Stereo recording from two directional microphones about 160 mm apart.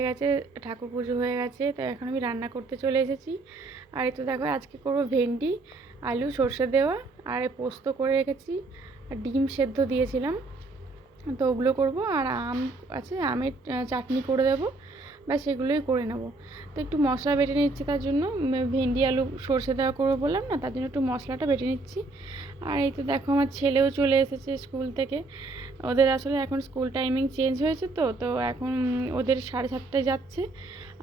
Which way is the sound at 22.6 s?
25° right (ahead or behind).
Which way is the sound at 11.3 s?
20° right (ahead or behind).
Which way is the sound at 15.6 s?
20° right (ahead or behind).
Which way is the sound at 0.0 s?
25° right (ahead or behind).